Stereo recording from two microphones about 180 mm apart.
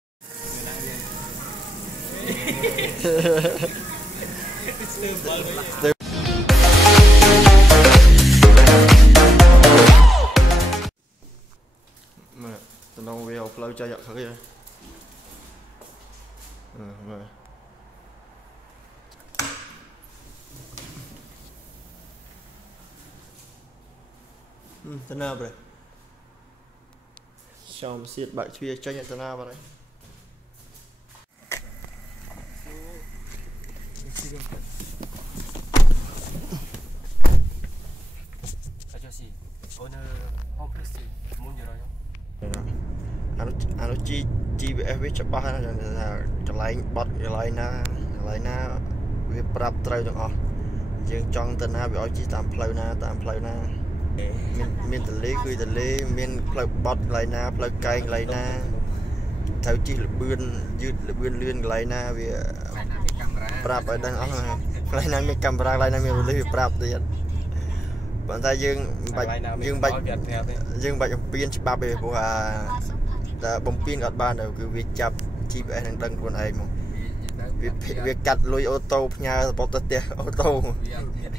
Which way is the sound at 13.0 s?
Centre (ahead or behind).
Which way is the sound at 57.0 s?
Centre (ahead or behind).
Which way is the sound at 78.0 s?
5° left (ahead or behind).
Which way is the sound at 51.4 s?
Centre (ahead or behind).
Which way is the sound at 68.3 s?
Centre (ahead or behind).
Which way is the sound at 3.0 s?
Centre (ahead or behind).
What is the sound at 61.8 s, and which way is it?
Speech, centre (ahead or behind).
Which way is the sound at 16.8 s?
5° left (ahead or behind).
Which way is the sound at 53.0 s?
5° right (ahead or behind).